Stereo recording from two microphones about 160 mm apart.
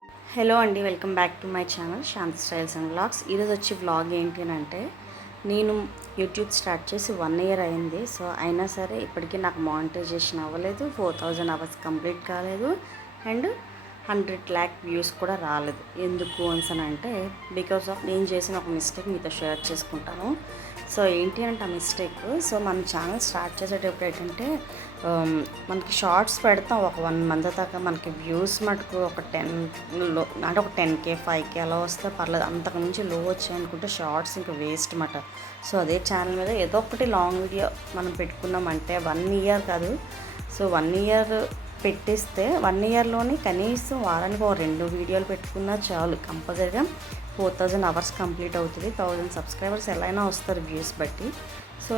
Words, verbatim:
Hello అండి, welcome back to my channel Shanti styles and vlogs. ఈరోజు వచ్చి vlog ఏంటి అంటే, నేను యూట్యూబ్ స్టార్ట్ చేసి వన్ ఇయర్ అయింది. సో అయినా సరే ఇప్పటికీ నాకు మానిటైజేషన్ అవ్వలేదు, ఫోర్ థౌజండ్ అవర్స్ కంప్లీట్ కాలేదు, అండ్ హండ్రెడ్ ల్యాక్ వ్యూస్ కూడా రాలేదు. ఎందుకు అని అంటే, బికాస్ ఆఫ్ నేను చేసిన ఒక మిస్టేక్ మీతో షేర్ చేసుకుంటాను. సో ఏంటి అంటే ఆ మిస్టేక్, సో మన ఛానల్ స్టార్ట్ చేసేటప్పుడు ఏంటంటే మనకి షార్ట్స్ పెడతాం ఒక వన్ మంత్ దాకా, మనకి వ్యూస్ మటుకు ఒక టెన్ లో అంటే ఒక టెన్ కే ఫైవ్ కే అలా వస్తే పర్లేదు, అంతకుమించి లో వచ్చాయి అనుకుంటే షార్ట్స్ ఇంకా వేస్ట్ అన్నమాట. సో అదే ఛానల్ మీద ఏదో ఒకటి లాంగ్ వీడియో మనం పెట్టుకున్నామంటే వన్ ఇయర్ కాదు, సో వన్ ఇయర్ పెట్టిస్తే వన్ ఇయర్లోని కనీసం వారానికి ఒక రెండు వీడియోలు పెట్టుకున్నా చాలు, కంపల్సరీగా ఫోర్ థౌజండ్ అవర్స్ కంప్లీట్ అవుతుంది. థౌజండ్ సబ్స్క్రైబర్స్ ఎలా అయినా వస్తారు వ్యూస్ బట్టి. సో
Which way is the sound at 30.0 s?
15° right (ahead or behind).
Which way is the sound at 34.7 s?
20° right (ahead or behind).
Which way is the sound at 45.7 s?
10° right (ahead or behind).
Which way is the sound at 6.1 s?
15° right (ahead or behind).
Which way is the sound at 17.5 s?
10° right (ahead or behind).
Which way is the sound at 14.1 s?
10° right (ahead or behind).